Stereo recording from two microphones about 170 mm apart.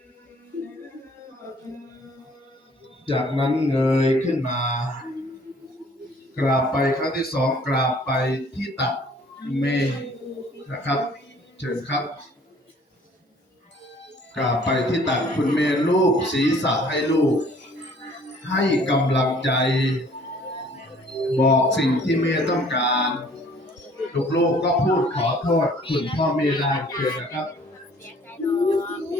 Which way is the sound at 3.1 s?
35° left (ahead or behind).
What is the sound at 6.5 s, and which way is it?
Speech, 60° left (ahead or behind).